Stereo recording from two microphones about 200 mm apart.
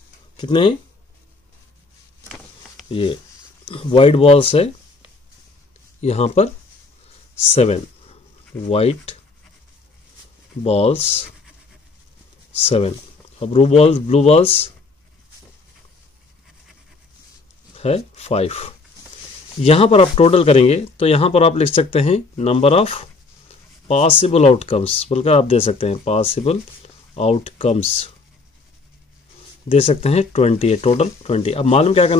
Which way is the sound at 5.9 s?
30° left (ahead or behind).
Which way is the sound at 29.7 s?
25° left (ahead or behind).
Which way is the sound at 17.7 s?
30° left (ahead or behind).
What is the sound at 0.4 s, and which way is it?
Speech, 25° left (ahead or behind).